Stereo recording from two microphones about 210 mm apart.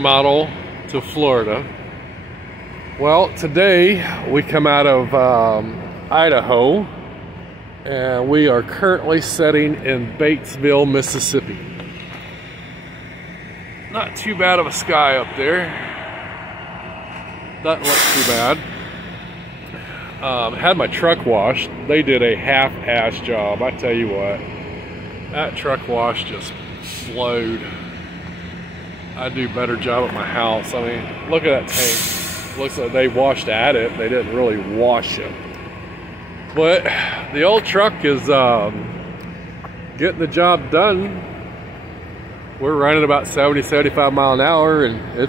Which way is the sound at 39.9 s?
15° right (ahead or behind).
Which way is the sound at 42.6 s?
5° right (ahead or behind).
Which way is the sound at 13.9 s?
10° right (ahead or behind).